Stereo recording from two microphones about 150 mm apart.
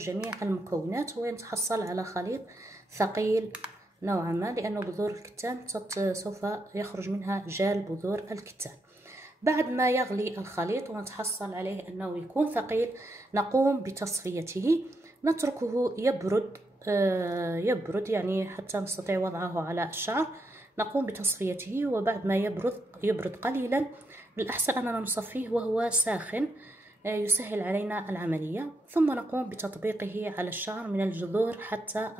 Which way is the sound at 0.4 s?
20° right (ahead or behind).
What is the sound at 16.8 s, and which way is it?
A woman's voice, 15° right (ahead or behind).